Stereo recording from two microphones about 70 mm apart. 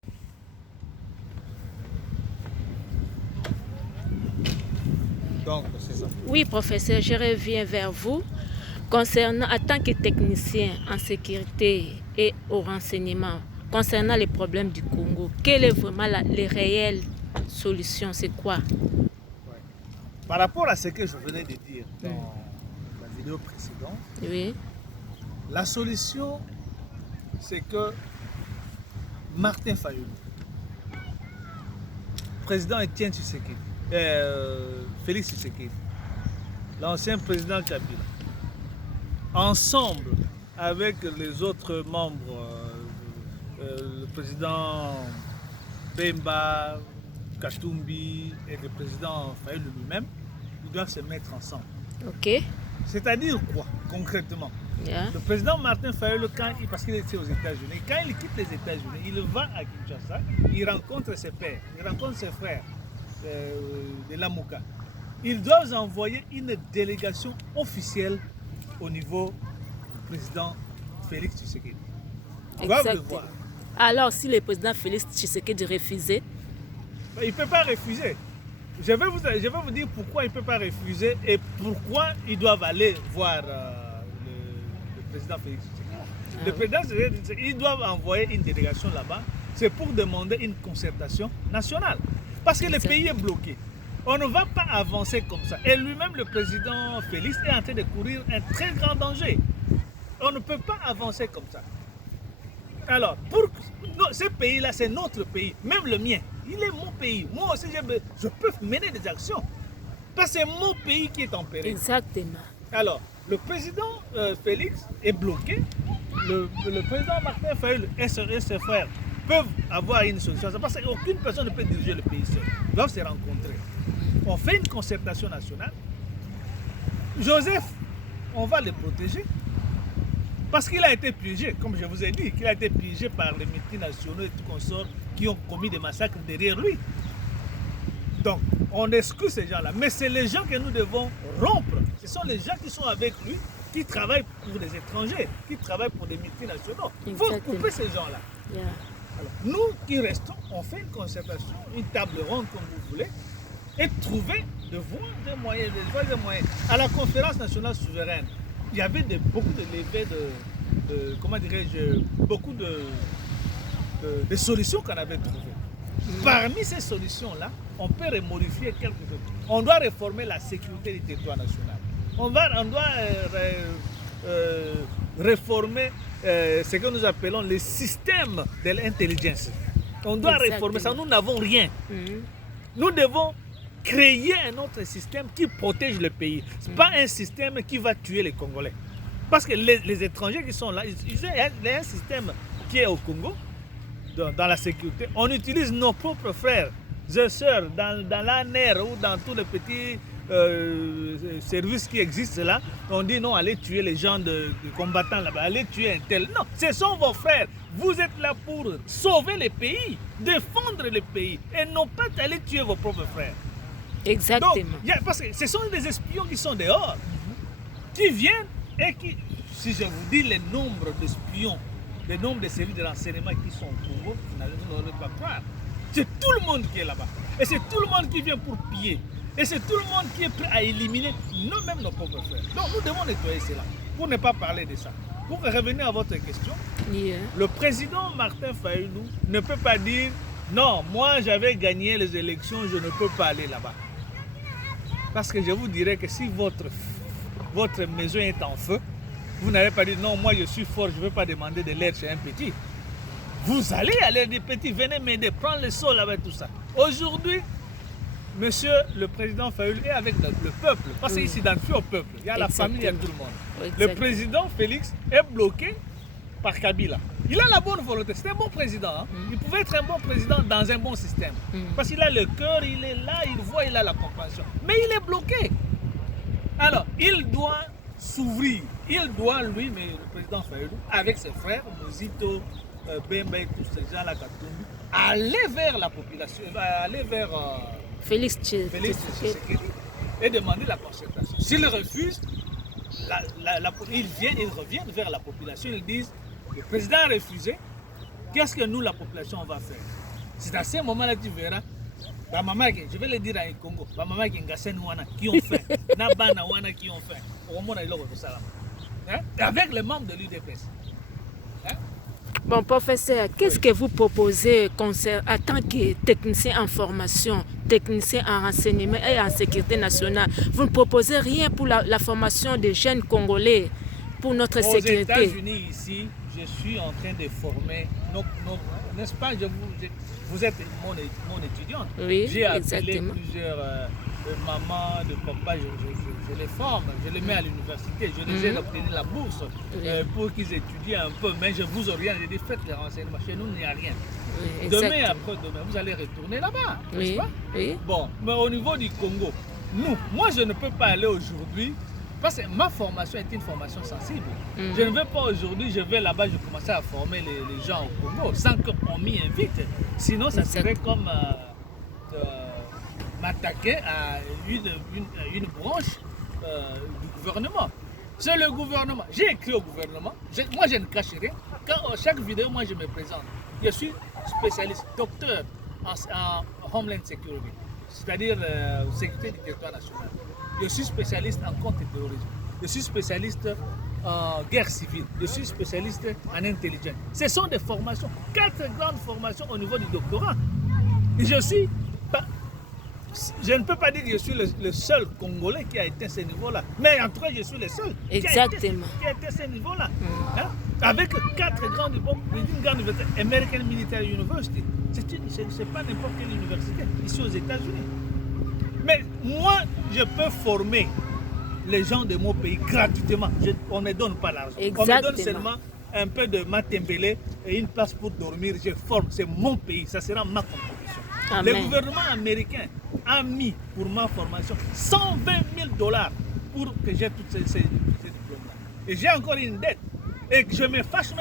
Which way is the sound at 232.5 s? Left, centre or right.
Right.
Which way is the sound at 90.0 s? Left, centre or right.
Right.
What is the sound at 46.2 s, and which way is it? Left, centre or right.
Speech, right.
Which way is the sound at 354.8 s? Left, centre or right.
Right.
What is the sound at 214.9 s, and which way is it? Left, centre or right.
Speech, right.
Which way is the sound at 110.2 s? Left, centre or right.
Right.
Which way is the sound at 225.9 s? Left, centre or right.
Right.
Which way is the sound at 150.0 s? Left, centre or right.
Right.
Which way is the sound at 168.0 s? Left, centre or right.
Right.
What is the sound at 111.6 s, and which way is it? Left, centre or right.
Speech, left.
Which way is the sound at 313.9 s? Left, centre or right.
Left.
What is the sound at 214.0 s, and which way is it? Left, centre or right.
Speech, left.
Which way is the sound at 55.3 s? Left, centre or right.
Right.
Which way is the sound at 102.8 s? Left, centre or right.
Right.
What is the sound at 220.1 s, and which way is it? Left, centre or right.
Speech, right.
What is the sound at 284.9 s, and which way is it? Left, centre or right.
Speech, right.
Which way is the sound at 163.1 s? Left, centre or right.
Left.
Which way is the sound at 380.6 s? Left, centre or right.
Right.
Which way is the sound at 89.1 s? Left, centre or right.
Right.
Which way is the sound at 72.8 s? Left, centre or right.
Left.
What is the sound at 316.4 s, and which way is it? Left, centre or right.
Speech, left.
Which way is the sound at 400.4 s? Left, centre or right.
Right.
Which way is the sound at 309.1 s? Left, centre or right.
Right.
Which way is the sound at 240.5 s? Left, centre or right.
Right.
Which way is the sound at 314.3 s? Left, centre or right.
Left.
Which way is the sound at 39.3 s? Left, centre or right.
Right.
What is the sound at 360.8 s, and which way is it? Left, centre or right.
Speech, right.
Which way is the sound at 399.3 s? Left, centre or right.
Right.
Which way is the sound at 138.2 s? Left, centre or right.
Right.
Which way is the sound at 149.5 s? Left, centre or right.
Right.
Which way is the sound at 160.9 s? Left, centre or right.
Right.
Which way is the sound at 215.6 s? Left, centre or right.
Right.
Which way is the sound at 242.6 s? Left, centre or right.
Left.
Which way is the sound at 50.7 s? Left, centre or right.
Right.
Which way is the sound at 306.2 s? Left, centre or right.
Right.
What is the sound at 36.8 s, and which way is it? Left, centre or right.
Speech, right.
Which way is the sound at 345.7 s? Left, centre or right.
Right.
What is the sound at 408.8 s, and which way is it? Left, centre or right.
Speech, right.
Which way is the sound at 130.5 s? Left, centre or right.
Right.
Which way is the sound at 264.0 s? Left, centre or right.
Right.